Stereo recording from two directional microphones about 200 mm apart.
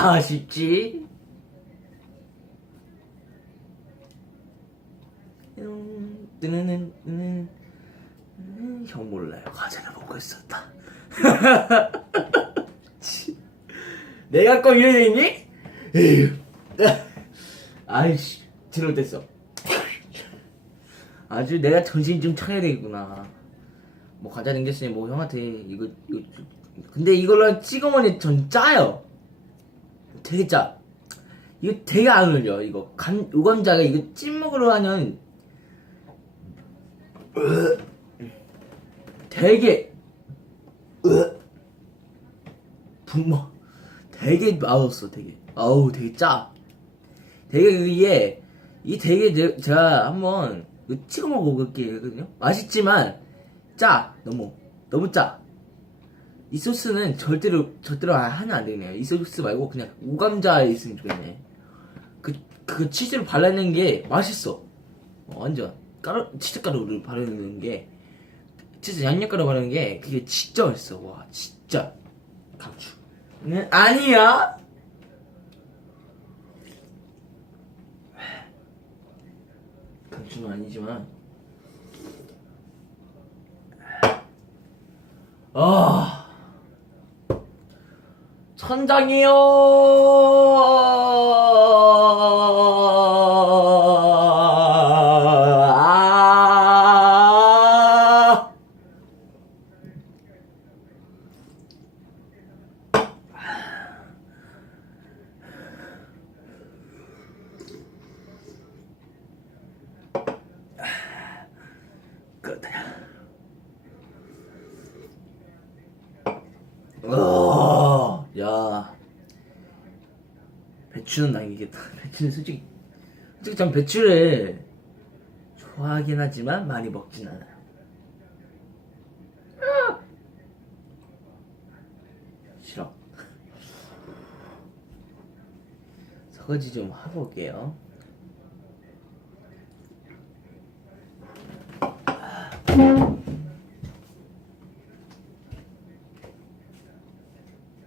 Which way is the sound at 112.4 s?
10° left (ahead or behind).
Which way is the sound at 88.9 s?
20° left (ahead or behind).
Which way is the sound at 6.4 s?
20° left (ahead or behind).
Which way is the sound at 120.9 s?
10° left (ahead or behind).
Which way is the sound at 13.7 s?
20° left (ahead or behind).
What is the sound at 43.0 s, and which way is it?
Speech, 20° left (ahead or behind).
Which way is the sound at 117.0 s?
15° left (ahead or behind).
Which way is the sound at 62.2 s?
15° left (ahead or behind).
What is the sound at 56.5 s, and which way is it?
Speech, 15° left (ahead or behind).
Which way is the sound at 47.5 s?
15° left (ahead or behind).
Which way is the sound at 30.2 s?
15° left (ahead or behind).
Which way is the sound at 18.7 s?
15° left (ahead or behind).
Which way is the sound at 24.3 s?
20° left (ahead or behind).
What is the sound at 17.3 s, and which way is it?
Gasp, 20° left (ahead or behind).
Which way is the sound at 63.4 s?
20° left (ahead or behind).